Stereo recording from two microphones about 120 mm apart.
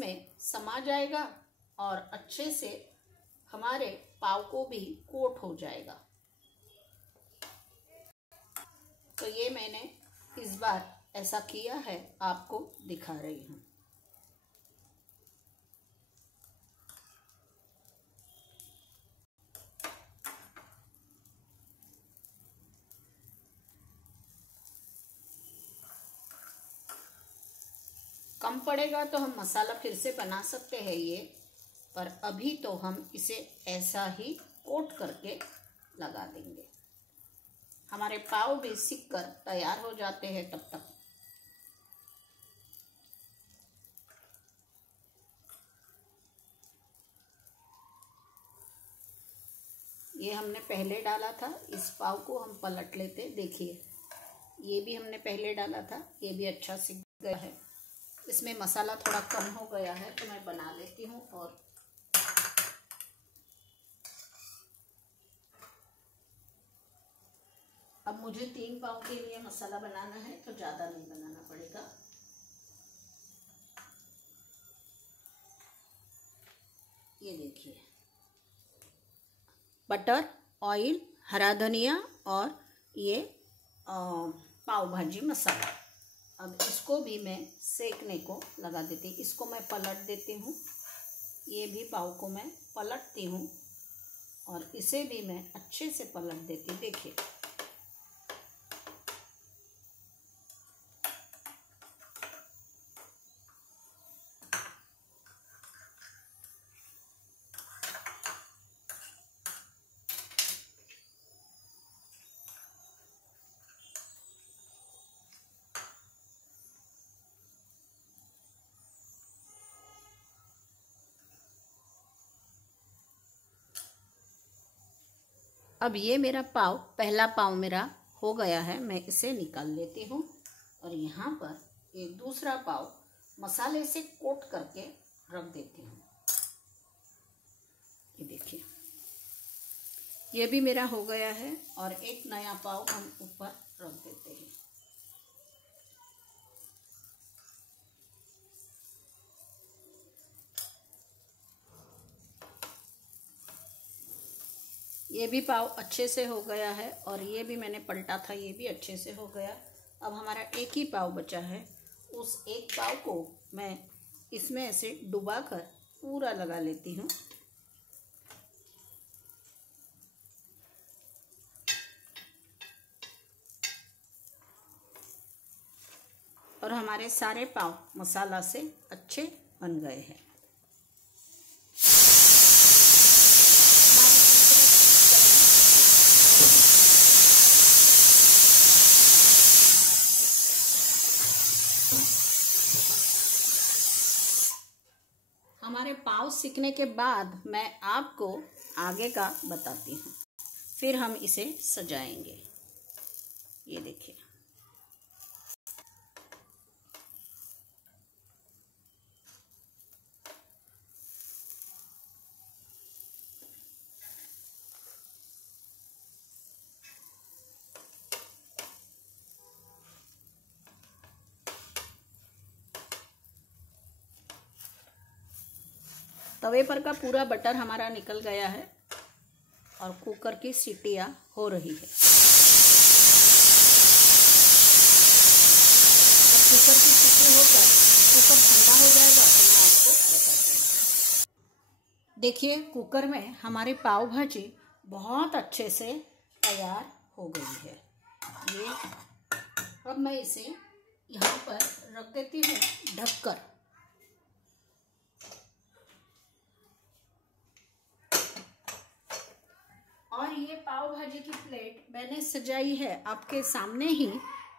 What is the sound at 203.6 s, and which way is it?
Speech, 15° right (ahead or behind).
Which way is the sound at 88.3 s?
20° left (ahead or behind).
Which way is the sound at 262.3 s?
5° right (ahead or behind).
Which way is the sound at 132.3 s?
Centre (ahead or behind).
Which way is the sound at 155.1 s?
5° left (ahead or behind).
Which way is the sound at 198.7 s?
15° right (ahead or behind).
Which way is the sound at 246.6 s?
20° left (ahead or behind).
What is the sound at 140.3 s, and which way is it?
Speech, 15° right (ahead or behind).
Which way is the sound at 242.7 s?
15° right (ahead or behind).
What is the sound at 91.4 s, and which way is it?
Speech, 15° left (ahead or behind).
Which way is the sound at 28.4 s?
5° left (ahead or behind).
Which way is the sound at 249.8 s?
25° left (ahead or behind).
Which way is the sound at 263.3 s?
15° left (ahead or behind).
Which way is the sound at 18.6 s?
25° left (ahead or behind).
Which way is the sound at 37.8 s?
10° left (ahead or behind).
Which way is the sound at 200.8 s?
15° right (ahead or behind).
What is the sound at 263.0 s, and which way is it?
A woman's voice, centre (ahead or behind).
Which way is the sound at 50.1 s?
20° left (ahead or behind).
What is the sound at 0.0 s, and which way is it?
A woman's voice, 10° left (ahead or behind).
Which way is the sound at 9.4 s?
15° left (ahead or behind).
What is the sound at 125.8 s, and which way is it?
A woman's voice, 5° right (ahead or behind).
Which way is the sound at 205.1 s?
20° left (ahead or behind).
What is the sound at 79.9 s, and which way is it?
A woman's voice, 10° right (ahead or behind).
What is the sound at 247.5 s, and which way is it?
Speech, 15° left (ahead or behind).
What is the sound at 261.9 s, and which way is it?
Speech, 15° left (ahead or behind).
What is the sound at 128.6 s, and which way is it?
A woman's voice, 15° right (ahead or behind).